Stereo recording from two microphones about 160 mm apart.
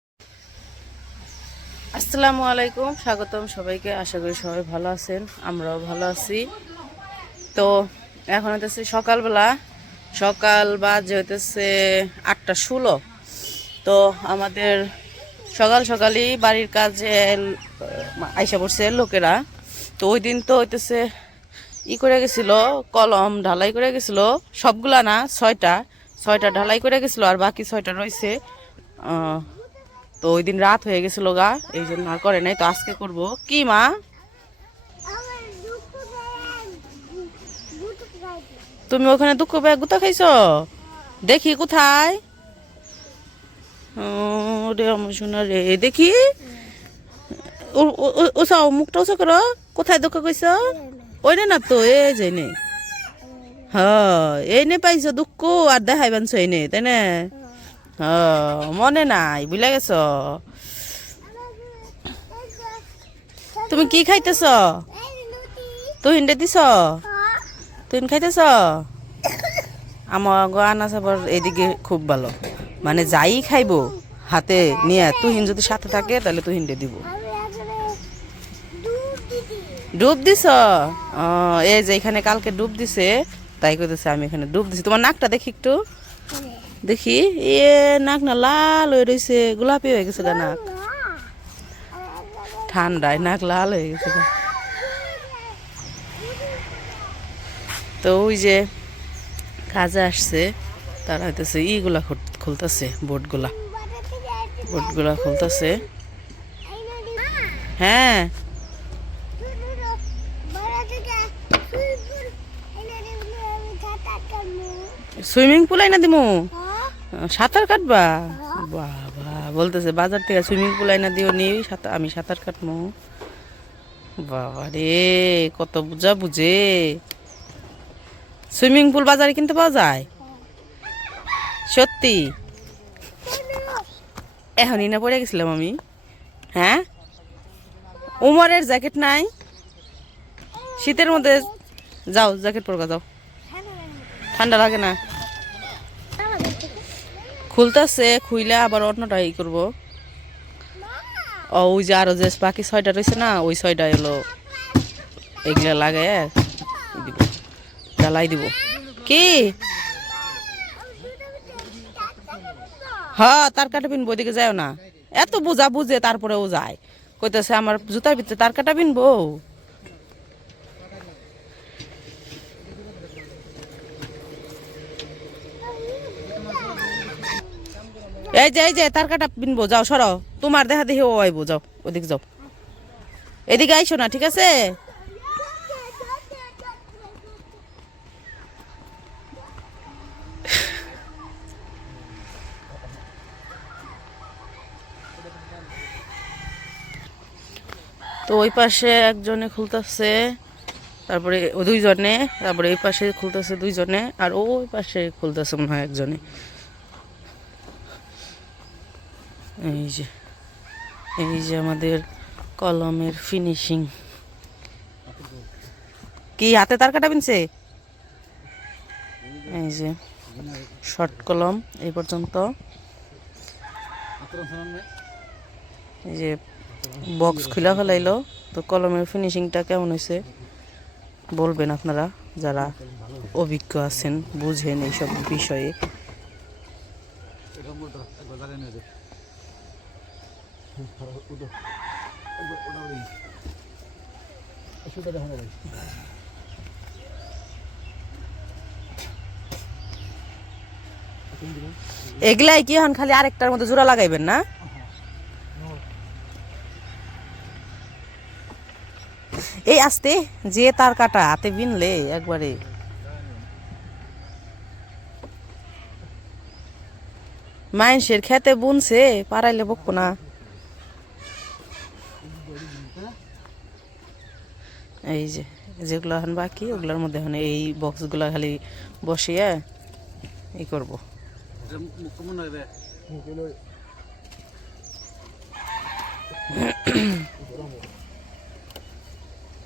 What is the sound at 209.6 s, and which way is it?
Speech, 5° left (ahead or behind).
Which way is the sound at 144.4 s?
10° left (ahead or behind).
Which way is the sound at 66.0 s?
10° left (ahead or behind).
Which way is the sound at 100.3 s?
Centre (ahead or behind).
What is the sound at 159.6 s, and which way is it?
Chicken, 65° left (ahead or behind).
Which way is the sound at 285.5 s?
60° left (ahead or behind).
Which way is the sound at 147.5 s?
10° left (ahead or behind).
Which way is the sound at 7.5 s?
10° left (ahead or behind).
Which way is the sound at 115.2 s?
20° left (ahead or behind).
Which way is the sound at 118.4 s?
30° left (ahead or behind).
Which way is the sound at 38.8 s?
10° left (ahead or behind).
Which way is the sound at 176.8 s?
80° left.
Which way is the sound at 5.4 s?
Centre (ahead or behind).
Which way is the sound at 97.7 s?
5° right (ahead or behind).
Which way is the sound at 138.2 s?
15° left (ahead or behind).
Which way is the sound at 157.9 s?
10° left (ahead or behind).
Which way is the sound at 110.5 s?
45° left (ahead or behind).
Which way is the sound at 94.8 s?
90° left.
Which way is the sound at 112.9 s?
45° left (ahead or behind).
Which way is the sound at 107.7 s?
10° left (ahead or behind).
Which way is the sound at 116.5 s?
35° left (ahead or behind).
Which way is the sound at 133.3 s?
25° left (ahead or behind).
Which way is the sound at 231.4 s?
10° left (ahead or behind).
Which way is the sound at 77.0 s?
30° left (ahead or behind).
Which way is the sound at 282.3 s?
20° left (ahead or behind).